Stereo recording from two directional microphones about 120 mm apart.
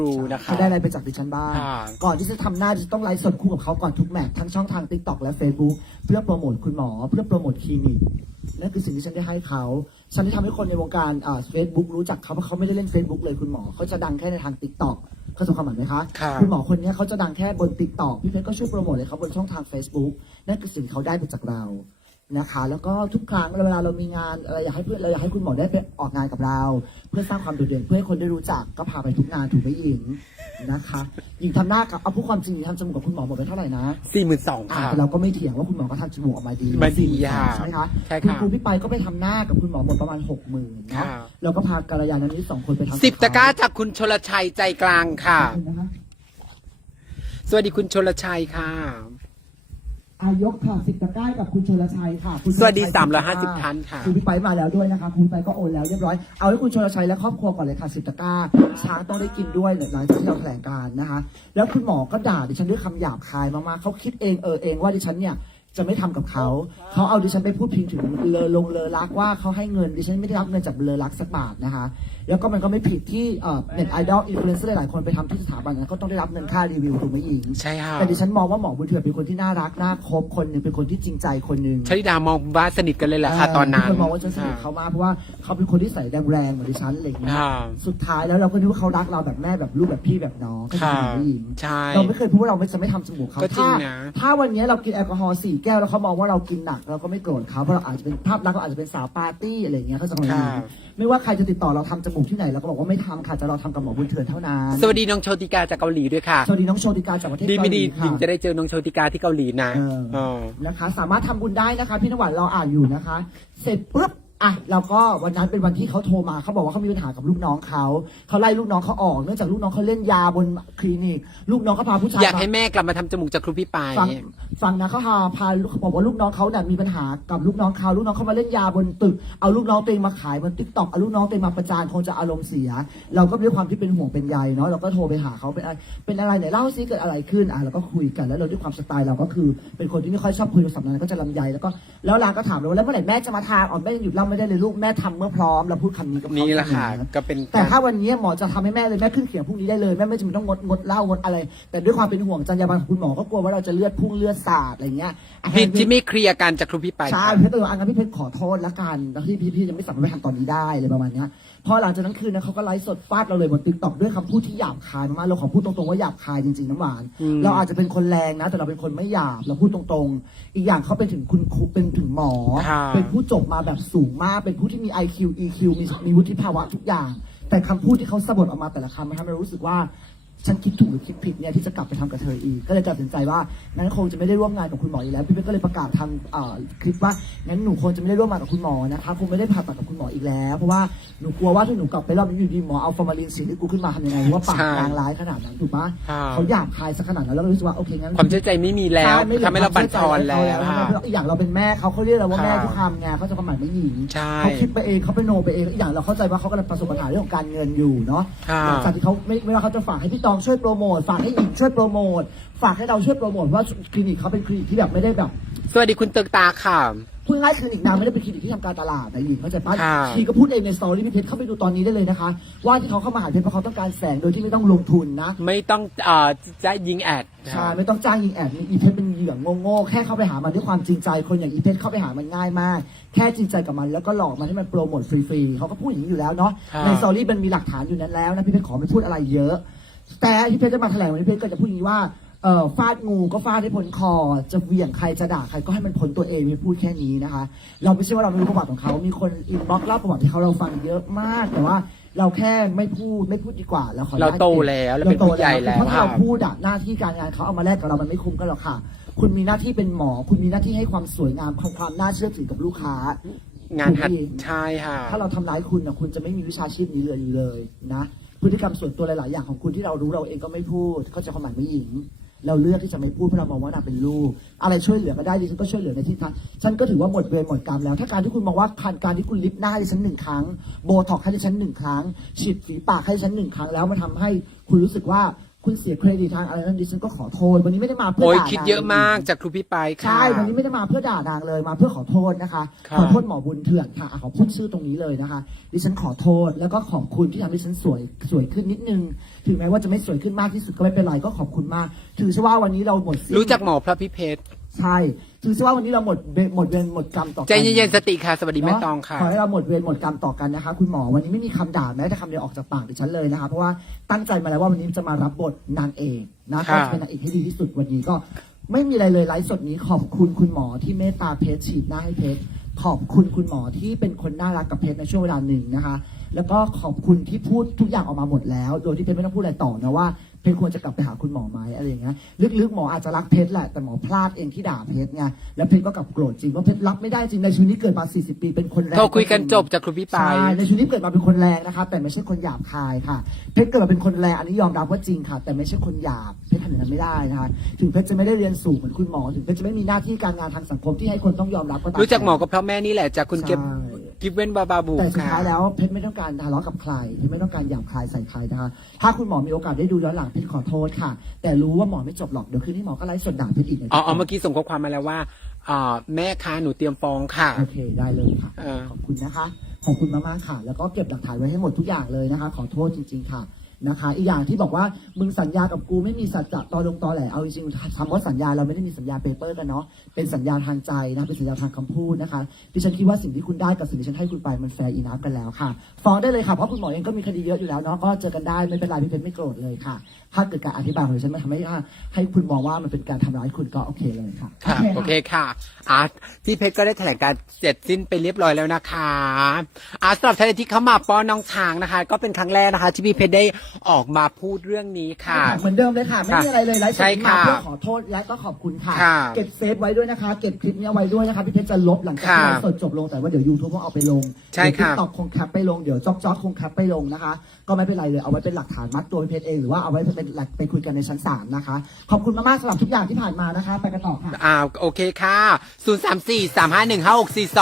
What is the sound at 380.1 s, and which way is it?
A man's voice, 35° left (ahead or behind).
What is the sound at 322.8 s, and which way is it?
Speech, 30° left (ahead or behind).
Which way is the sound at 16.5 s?
35° left (ahead or behind).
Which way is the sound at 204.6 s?
35° left (ahead or behind).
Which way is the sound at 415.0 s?
35° left (ahead or behind).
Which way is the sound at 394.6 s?
Centre (ahead or behind).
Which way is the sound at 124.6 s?
40° left (ahead or behind).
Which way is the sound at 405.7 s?
35° left (ahead or behind).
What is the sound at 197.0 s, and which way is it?
Speech, 40° left (ahead or behind).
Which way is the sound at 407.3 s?
Centre (ahead or behind).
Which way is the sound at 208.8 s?
40° left (ahead or behind).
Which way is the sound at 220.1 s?
40° left (ahead or behind).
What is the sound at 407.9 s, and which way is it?
Speech, 40° left (ahead or behind).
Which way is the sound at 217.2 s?
35° left (ahead or behind).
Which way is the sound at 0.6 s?
35° left (ahead or behind).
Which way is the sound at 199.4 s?
5° left (ahead or behind).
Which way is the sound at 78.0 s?
35° left (ahead or behind).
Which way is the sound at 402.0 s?
20° left (ahead or behind).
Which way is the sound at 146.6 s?
Centre (ahead or behind).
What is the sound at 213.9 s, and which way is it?
Speech, 40° left (ahead or behind).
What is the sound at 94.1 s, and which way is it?
A man's voice, 35° left (ahead or behind).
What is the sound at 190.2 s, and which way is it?
Speech, 35° left (ahead or behind).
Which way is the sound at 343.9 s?
40° left (ahead or behind).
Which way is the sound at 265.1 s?
40° left (ahead or behind).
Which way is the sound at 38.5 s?
40° left (ahead or behind).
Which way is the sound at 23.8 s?
40° left (ahead or behind).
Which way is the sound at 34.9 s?
35° left (ahead or behind).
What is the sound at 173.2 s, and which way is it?
Speech, 40° left (ahead or behind).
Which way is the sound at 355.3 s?
30° left (ahead or behind).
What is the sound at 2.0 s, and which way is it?
Speech, 35° left (ahead or behind).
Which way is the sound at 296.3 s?
40° left (ahead or behind).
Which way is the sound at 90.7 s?
Centre (ahead or behind).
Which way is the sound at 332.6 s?
40° left (ahead or behind).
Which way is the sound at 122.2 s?
5° left (ahead or behind).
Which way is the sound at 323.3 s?
40° left (ahead or behind).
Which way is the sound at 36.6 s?
Centre (ahead or behind).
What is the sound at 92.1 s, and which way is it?
A man's voice, 30° left (ahead or behind).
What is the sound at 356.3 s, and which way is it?
Speech, 35° left (ahead or behind).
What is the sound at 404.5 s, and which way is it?
Speech, 15° left (ahead or behind).